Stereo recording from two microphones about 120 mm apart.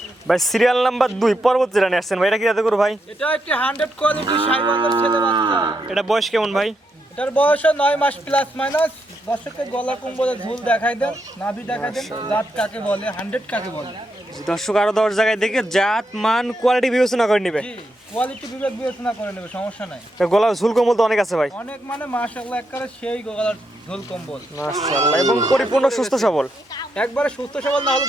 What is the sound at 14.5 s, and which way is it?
Speech, 5° left (ahead or behind).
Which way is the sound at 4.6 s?
40° right (ahead or behind).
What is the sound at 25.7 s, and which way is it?
Speech, centre (ahead or behind).